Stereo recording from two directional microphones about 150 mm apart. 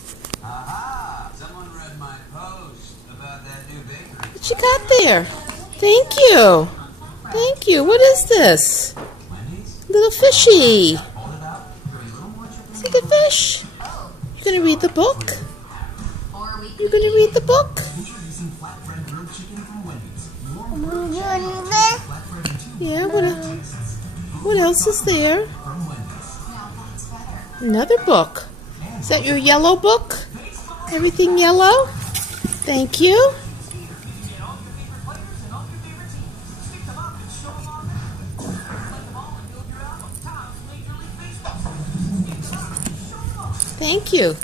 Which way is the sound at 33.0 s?
30° left (ahead or behind).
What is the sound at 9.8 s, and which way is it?
A child's voice, 30° left (ahead or behind).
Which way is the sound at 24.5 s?
30° left (ahead or behind).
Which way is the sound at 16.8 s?
30° left (ahead or behind).